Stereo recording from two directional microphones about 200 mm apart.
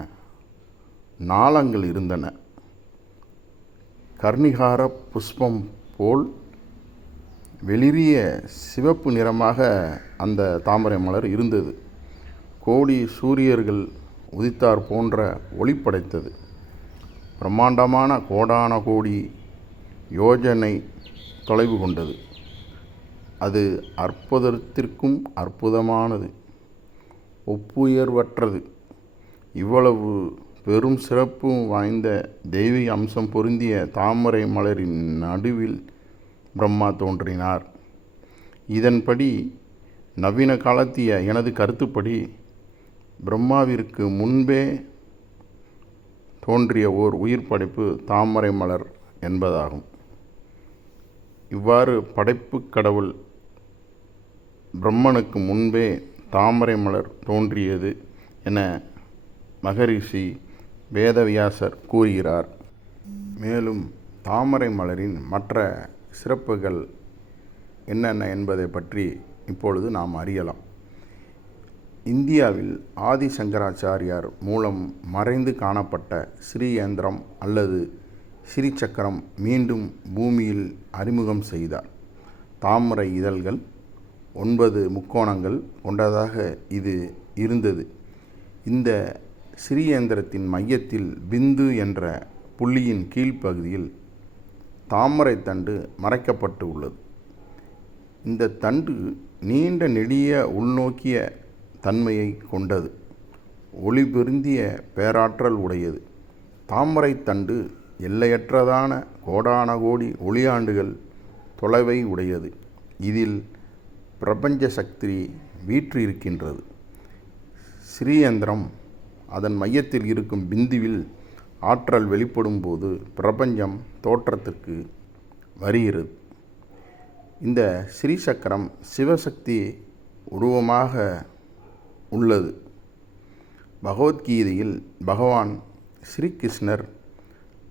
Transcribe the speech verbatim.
நாளங்கள் இருந்தன. கர்ணிகார புஷ்பம் போல் வெளிரிய சிவப்பு நிறமாக அந்த தாமரை மலர் இருந்தது. கோடி சூரியர்கள் உதித்தார் போன்ற ஒளி படைத்தது. பிரம்மாண்டமான கோடான கோடி யோஜனை தொலைவு கொண்டது. அது அற்புதத்திற்கும் அற்புதமானது, ஒப்புயர்வற்றது. இவ்வளவு பெரும் சிறப்பு வாய்ந்த தெய்வீக அம்சம் பொருந்திய தாமரை மலரின் நடுவில் பிரம்மா தோன்றினார். இதன்படி நவீன காலத்திய எனது கருத்துப்படி பிரம்மாவிற்கு முன்பே தோன்றிய ஓர் உயிர் படைப்பு தாமரை மலர் என்பதாகும். இவ்வாறு படைப்பு கடவுள் பிரம்மனுக்கு முன்பே தாமரை மலர் தோன்றியது என மகரிஷி வேதவியாசர் கூறுகிறார். மேலும் தாமரை மலரின் மற்ற சிறப்புகள் என்னென்ன என்பதை பற்றி இப்பொழுது நாம் அறியலாம். இந்தியாவில் ஆதிசங்கராச்சாரியார் மூலம் மறைந்து காணப்பட்ட ஸ்ரீயந்திரம் அல்லது ஸ்ரீசக்கரம் மீண்டும் பூமியில் அறிமுகம் செய்தார். தாமரை இதழ்கள் ஒன்பது முக்கோணங்கள் கொண்டதாக இது இருந்தது. இந்த ஸ்ரீயந்திரத்தின் மையத்தில் பிந்து என்ற புள்ளியின் கீழ்ப்பகுதியில் தாமரை தண்டு மறைக்கப்பட்டு உள்ளது. இந்த தண்டு நீண்ட நெடிய உள்நோக்கிய தன்மையை கொண்டது, ஒளி பொருந்திய பேராற்றல் உடையது. தாமரை தண்டு எல்லையற்றதான கோடான கோடி ஒளியாண்டுகள் தொலைவை உடையது. இதில் பிரபஞ்ச சக்தி வீற்றிருக்கின்றது. ஸ்ரீயந்திரம் அதன் மையத்தில் இருக்கும் பிந்துவில் ஆற்றல் வெளிப்படும் போது பிரபஞ்சம் தோற்றத்திற்கு வருகிறது. இந்த ஸ்ரீசக்கரம் சிவசக்தி உருவமாக உள்ளது. பகவத்கீதையில் பகவான் ஸ்ரீகிருஷ்ணர்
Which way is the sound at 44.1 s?
20° left (ahead or behind).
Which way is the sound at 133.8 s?
15° left (ahead or behind).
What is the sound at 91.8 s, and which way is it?
A man's voice, 10° left (ahead or behind).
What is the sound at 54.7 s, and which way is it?
A man's voice, centre (ahead or behind).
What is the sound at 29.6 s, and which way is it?
Speech, 10° left (ahead or behind).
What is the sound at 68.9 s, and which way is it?
Speech, 10° left (ahead or behind).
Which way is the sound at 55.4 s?
15° left (ahead or behind).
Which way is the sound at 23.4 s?
15° left (ahead or behind).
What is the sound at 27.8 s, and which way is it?
A man's voice, 25° left (ahead or behind).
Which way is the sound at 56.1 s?
15° left (ahead or behind).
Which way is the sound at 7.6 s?
15° left (ahead or behind).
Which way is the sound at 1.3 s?
10° left (ahead or behind).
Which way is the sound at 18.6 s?
5° left (ahead or behind).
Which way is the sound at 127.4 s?
10° left (ahead or behind).